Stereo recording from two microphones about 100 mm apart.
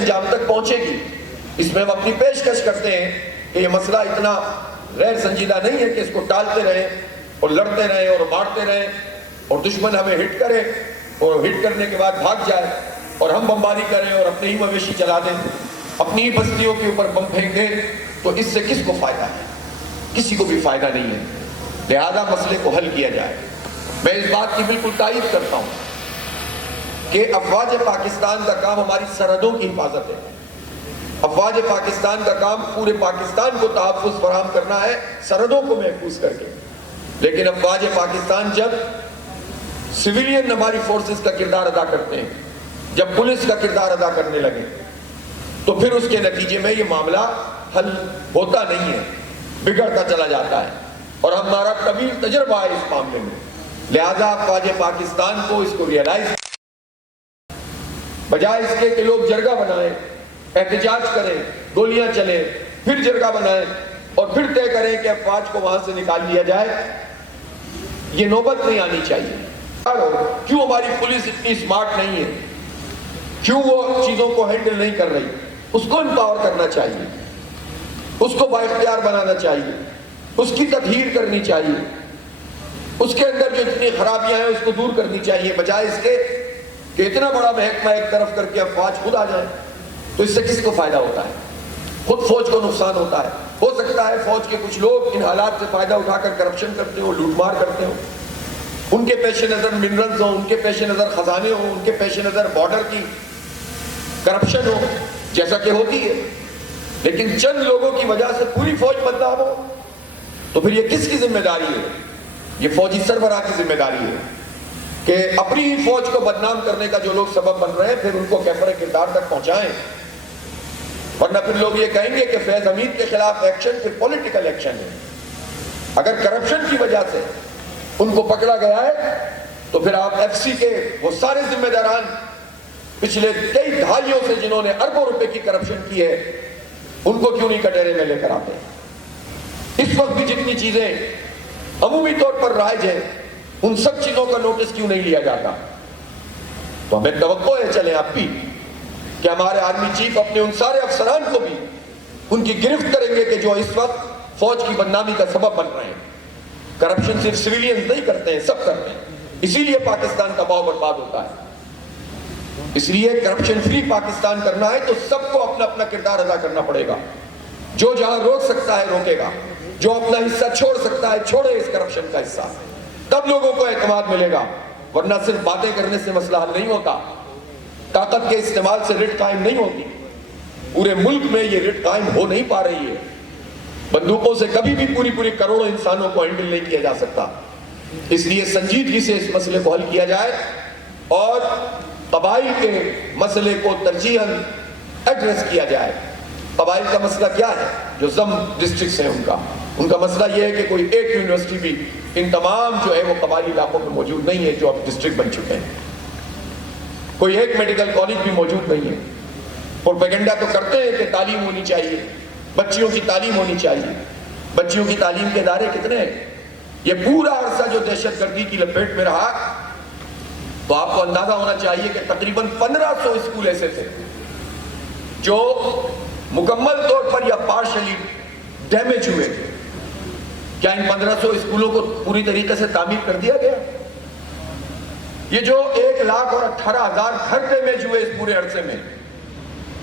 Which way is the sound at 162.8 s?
35° right (ahead or behind).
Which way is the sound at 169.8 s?
35° right (ahead or behind).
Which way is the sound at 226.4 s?
35° right (ahead or behind).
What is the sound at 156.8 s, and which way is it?
A man's voice, 35° right (ahead or behind).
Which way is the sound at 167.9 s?
35° right (ahead or behind).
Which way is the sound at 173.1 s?
35° right (ahead or behind).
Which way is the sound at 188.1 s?
35° right (ahead or behind).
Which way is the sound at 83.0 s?
40° right (ahead or behind).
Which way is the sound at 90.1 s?
40° right (ahead or behind).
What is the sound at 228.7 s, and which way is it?
A man's voice, 40° right (ahead or behind).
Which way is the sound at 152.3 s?
35° right (ahead or behind).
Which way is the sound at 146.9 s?
40° right (ahead or behind).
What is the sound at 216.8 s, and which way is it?
A man's voice, 40° right (ahead or behind).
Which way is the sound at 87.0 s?
35° right (ahead or behind).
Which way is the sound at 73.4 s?
40° right (ahead or behind).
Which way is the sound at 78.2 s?
40° right (ahead or behind).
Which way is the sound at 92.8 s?
50° right (ahead or behind).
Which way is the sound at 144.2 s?
35° right (ahead or behind).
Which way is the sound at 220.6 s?
35° right (ahead or behind).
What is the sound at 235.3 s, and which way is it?
A man's voice, 40° right (ahead or behind).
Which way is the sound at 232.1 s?
50° right (ahead or behind).